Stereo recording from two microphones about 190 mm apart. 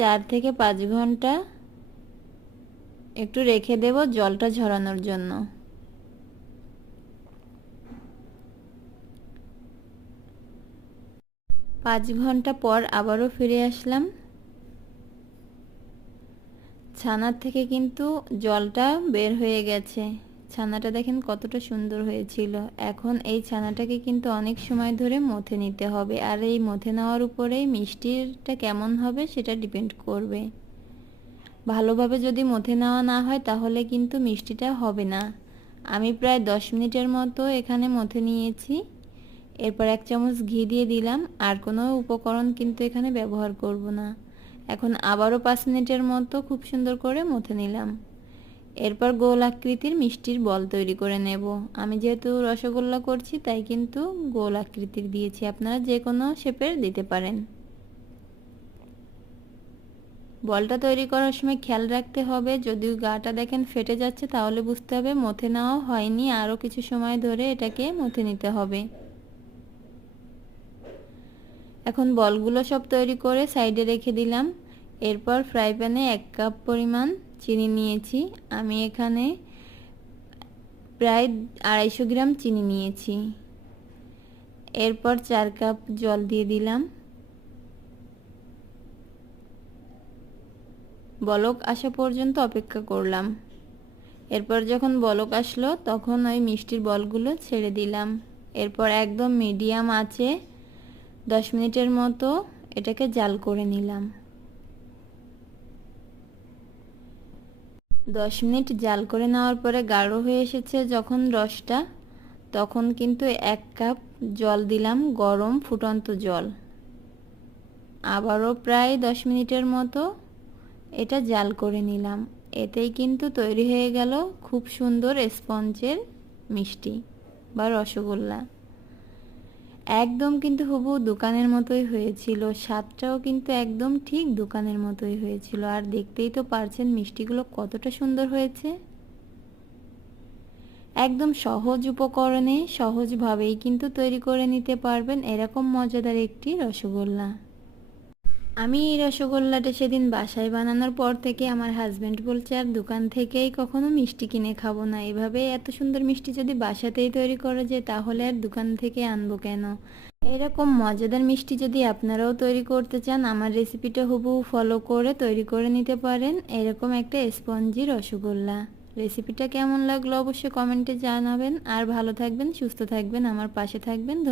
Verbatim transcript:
চার থেকে পাঁচ ঘন্টা একটু রেখে দেব জলটা ঝরানোর জন্য। পাঁচ ঘন্টা পর আবারও ফিরে আসলাম। ছানার থেকে কিন্তু জলটা বের হয়ে গেছে। ছানাটা দেখেন কতটা সুন্দর হয়েছিল। এখন এই ছানাটাকে কিন্তু অনেক সময় ধরে মথে নিতে হবে, আর এই মথে নেওয়ার উপরেই মিষ্টিটা কেমন হবে সেটা ডিপেন্ড করবে। ভালোভাবে যদি মথে নেওয়া না হয় তাহলে কিন্তু মিষ্টিটা হবে না। আমি প্রায় দশ মিনিটের মতো এখানে মথে নিয়েছি। এরপর এক চামচ ঘি দিয়ে দিলাম, আর কোনো উপকরণ কিন্তু এখানে ব্যবহার করব না। এখন আবারও পাঁচ মিনিটের মতো খুব সুন্দর করে মথে নিলাম। এরপর গোল আকৃতির মিষ্টির বল তৈরি করে নেব। আমি যেহেতু রসগোল্লা করছি তাই কিন্তু গোল আকৃতির দিয়েছি, আপনারা যে কোনো শেপের দিতে পারেন। বলটা তৈরি করার সময় খেয়াল রাখতে হবে, যদি গাটা দেখেন ফেটে যাচ্ছে তাহলে বুঝতে হবে মথে নেওয়া হয়নি, আরও কিছু সময় ধরে এটাকে মথে নিতে হবে। এখন বলগুলো সব তৈরি করে সাইডে রেখে দিলাম। এরপর ফ্রাই প্যানে এক কাপ পরিমাণ চিনি নিয়েছি। আমি এখানে প্রায় আড়াইশো গ্রাম চিনি নিয়েছি। এরপর চার কাপ জল দিয়ে দিলাম। বলক আসা পর্যন্ত অপেক্ষা করলাম। এরপর যখন বলক আসলো তখন ওই মিষ্টির বলগুলো ছেড়ে দিলাম। এরপর একদম মিডিয়াম আঁচে দশ মিনিটের মতো এটাকে জাল করে নিলাম। দশ মিনিট জাল করে নেওয়ার পরে গাঢ় হয়ে এসেছে যখন রসটা, তখন কিন্তু এক কাপ জল দিলাম, গরম ফুটন্ত জল। আবারও প্রায় দশ মিনিটের মতো এটা জাল করে নিলাম। এতেই কিন্তু তৈরি হয়ে গেল খুব সুন্দর স্পঞ্জের মিষ্টি বা রসগোল্লা। একদম কিন্তু হুবহু দোকানের মতোই হয়েছিল, স্বাদটাও কিন্তু একদম ঠিক দোকানের মতোই হয়েছিল। আর দেখতেই তো পারছেন মিষ্টিগুলো কতটা সুন্দর হয়েছে। একদম সহজ উপকরণে সহজভাবেই কিন্তু তৈরি করে নিতে পারবেন এরকম মজাদার একটি রসগোল্লা। আমি এই রসগোল্লাটা সেদিন বাসায় বানানোর পর থেকে আমার হাজব্যান্ড বলছে আর দোকান থেকেই কখনো মিষ্টি কিনে খাবো না, এভাবে এত সুন্দর মিষ্টি যদি বাসাতেই তৈরি করা যায় তাহলে আর দোকান থেকে আনবো কেন। এরকম মজাদার মিষ্টি যদি আপনারাও তৈরি করতে চান আমার রেসিপিটা হুবহু ফলো করে তৈরি করে নিতে পারেন এরকম একটা স্পঞ্জি রসগোল্লা। রেসিপিটা কেমন লাগলো অবশ্যই কমেন্টে জানাবেন। আর ভালো থাকবেন, সুস্থ থাকবেন, আমার পাশে থাকবেন।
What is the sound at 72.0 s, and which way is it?
A woman's voice, 15° right (ahead or behind).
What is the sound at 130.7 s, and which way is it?
Speech, 10° right (ahead or behind).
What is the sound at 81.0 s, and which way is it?
A woman's voice, 20° right (ahead or behind).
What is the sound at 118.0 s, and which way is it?
A woman's voice, 20° right (ahead or behind).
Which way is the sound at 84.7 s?
20° right (ahead or behind).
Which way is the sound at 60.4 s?
20° right (ahead or behind).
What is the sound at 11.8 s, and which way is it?
A woman's voice, 15° right (ahead or behind).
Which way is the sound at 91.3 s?
15° right (ahead or behind).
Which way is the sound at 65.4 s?
20° right (ahead or behind).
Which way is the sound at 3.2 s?
20° right (ahead or behind).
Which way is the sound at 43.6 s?
20° right (ahead or behind).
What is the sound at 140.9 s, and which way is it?
Speech, 15° right (ahead or behind).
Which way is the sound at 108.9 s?
20° right (ahead or behind).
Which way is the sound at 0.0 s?
20° right (ahead or behind).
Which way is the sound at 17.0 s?
15° right (ahead or behind).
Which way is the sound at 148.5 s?
15° right (ahead or behind).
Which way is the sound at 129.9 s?
15° right (ahead or behind).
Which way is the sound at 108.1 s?
15° right (ahead or behind).